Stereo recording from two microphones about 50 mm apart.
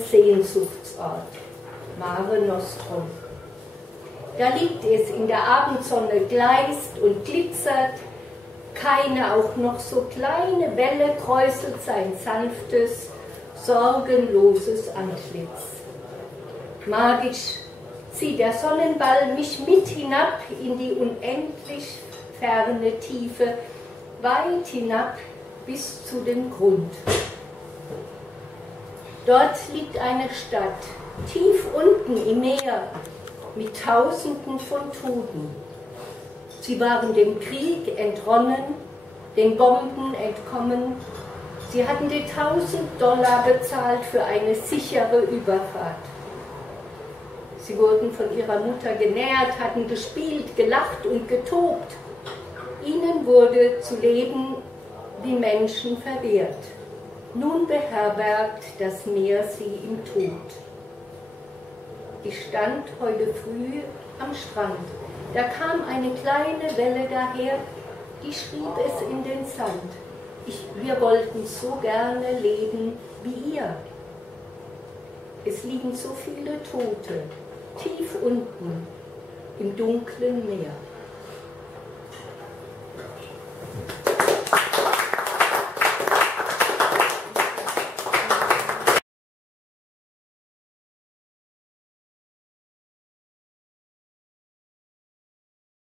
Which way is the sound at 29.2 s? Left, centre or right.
Centre.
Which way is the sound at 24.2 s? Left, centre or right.
Centre.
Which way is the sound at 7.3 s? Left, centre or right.
Centre.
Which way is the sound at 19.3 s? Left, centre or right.
Centre.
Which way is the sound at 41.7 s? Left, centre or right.
Centre.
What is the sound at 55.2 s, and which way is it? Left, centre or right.
A woman's voice, centre.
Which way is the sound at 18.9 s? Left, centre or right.
Centre.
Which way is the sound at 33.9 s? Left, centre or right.
Centre.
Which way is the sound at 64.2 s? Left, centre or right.
Centre.